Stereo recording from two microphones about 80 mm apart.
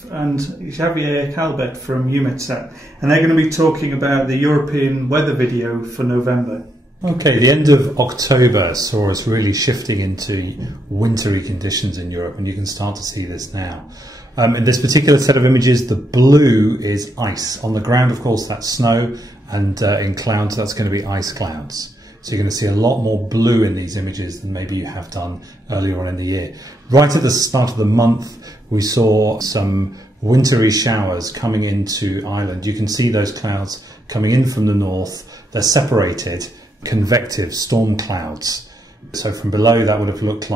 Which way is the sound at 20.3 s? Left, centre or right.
Right.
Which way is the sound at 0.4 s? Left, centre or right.
Right.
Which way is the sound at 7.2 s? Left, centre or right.
Right.